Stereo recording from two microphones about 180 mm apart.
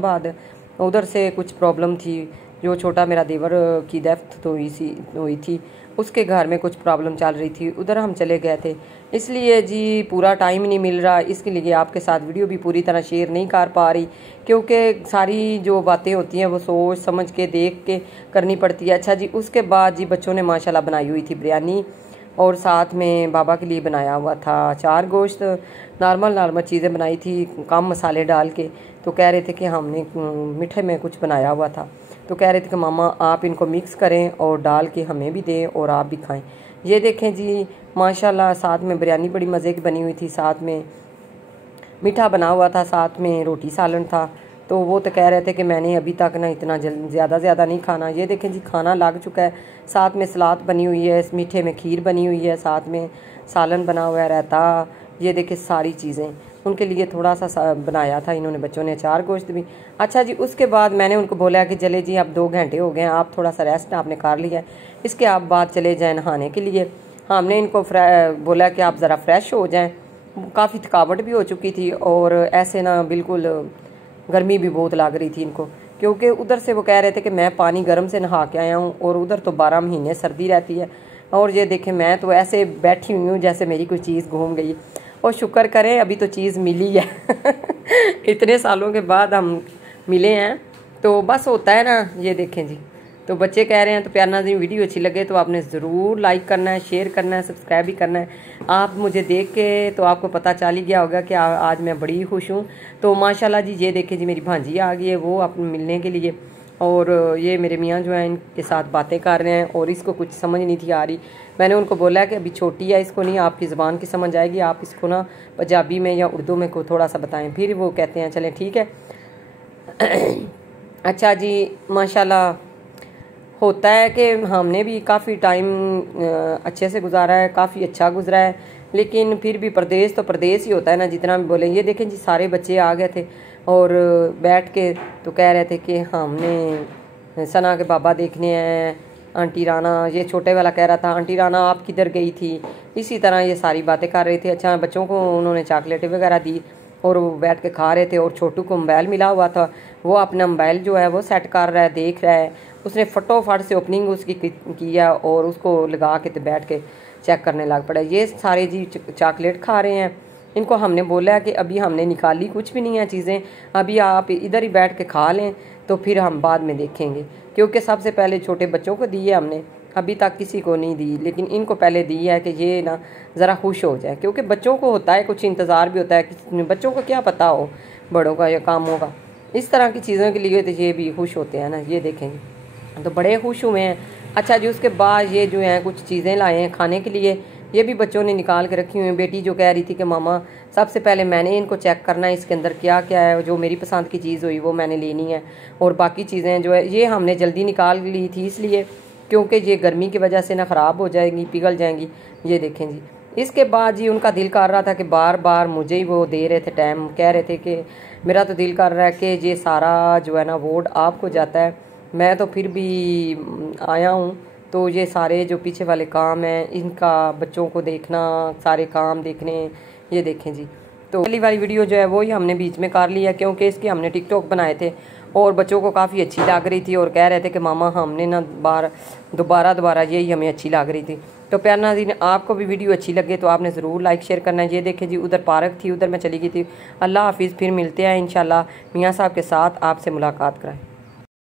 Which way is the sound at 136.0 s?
20° left (ahead or behind).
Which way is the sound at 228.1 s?
5° left (ahead or behind).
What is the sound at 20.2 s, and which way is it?
Speech, 15° left (ahead or behind).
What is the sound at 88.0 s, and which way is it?
A woman's voice, centre (ahead or behind).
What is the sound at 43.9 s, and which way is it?
A woman's voice, 10° left (ahead or behind).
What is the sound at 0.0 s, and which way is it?
A woman's voice, 5° left (ahead or behind).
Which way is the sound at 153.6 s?
5° left (ahead or behind).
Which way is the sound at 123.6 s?
5° left (ahead or behind).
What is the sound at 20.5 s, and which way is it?
Speech, 5° left (ahead or behind).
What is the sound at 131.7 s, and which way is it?
A man's voice, 5° left (ahead or behind).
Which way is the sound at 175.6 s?
5° left (ahead or behind).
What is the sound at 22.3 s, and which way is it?
Speech, 10° left (ahead or behind).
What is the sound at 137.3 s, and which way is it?
A man's voice, 5° left (ahead or behind).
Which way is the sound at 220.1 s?
Centre (ahead or behind).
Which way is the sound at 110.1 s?
5° left (ahead or behind).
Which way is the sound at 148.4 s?
15° left (ahead or behind).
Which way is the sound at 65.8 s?
5° left (ahead or behind).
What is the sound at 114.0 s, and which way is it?
Speech, 15° left (ahead or behind).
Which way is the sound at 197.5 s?
5° left (ahead or behind).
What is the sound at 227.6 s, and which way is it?
Speech, 15° left (ahead or behind).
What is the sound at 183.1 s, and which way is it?
A woman's voice, 10° left (ahead or behind).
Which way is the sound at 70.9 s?
10° left (ahead or behind).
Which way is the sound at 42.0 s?
10° left (ahead or behind).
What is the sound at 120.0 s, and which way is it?
A woman's voice, 5° left (ahead or behind).